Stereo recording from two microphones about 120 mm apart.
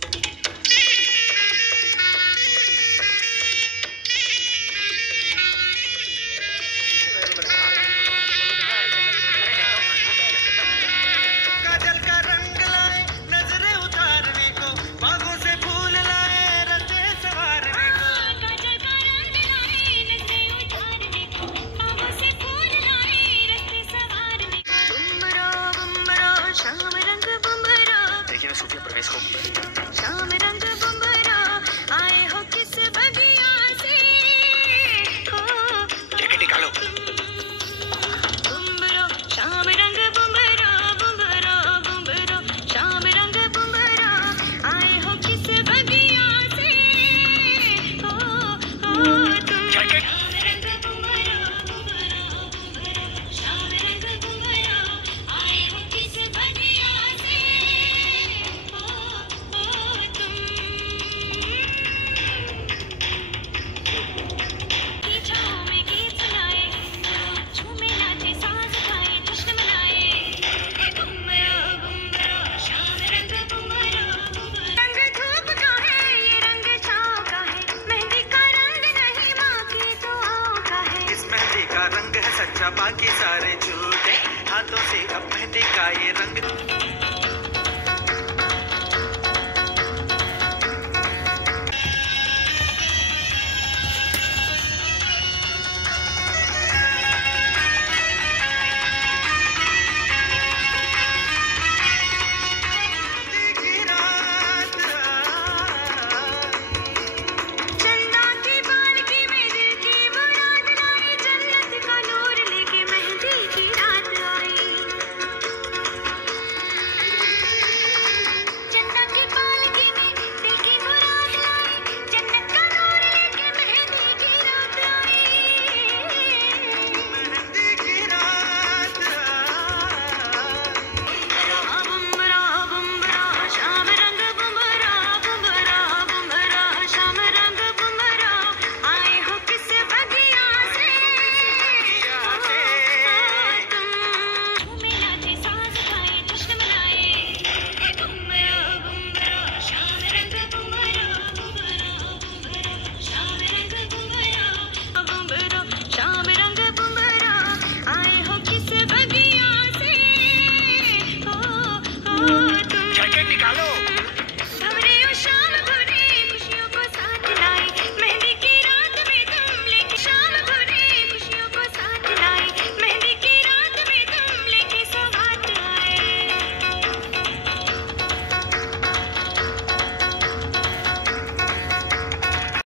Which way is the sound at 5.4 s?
25° right (ahead or behind).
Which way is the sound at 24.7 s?
30° left (ahead or behind).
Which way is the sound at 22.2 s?
55° left (ahead or behind).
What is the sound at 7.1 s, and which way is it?
Music, 30° left (ahead or behind).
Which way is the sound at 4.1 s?
Centre (ahead or behind).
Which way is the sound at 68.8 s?
45° left (ahead or behind).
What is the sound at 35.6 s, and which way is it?
Music, 90° left.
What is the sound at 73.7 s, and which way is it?
Music, 85° left.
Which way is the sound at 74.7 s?
20° left (ahead or behind).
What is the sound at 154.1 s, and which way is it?
Music, 60° left (ahead or behind).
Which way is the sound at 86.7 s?
60° left (ahead or behind).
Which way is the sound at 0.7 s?
5° left (ahead or behind).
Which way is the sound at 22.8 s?
50° left (ahead or behind).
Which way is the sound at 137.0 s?
20° left (ahead or behind).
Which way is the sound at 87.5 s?
35° left (ahead or behind).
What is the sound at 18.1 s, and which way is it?
Music, 50° left (ahead or behind).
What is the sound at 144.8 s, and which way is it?
Music, 45° left (ahead or behind).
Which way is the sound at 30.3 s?
30° left (ahead or behind).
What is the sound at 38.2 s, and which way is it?
Music, 40° left (ahead or behind).